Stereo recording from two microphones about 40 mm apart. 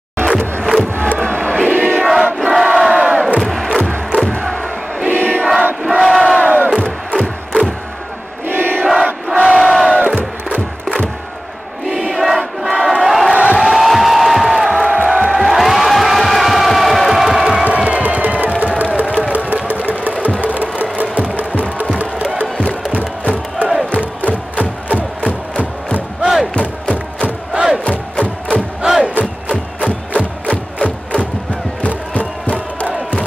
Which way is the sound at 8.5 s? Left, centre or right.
Right.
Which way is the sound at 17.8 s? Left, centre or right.
Right.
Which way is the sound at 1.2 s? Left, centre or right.
Left.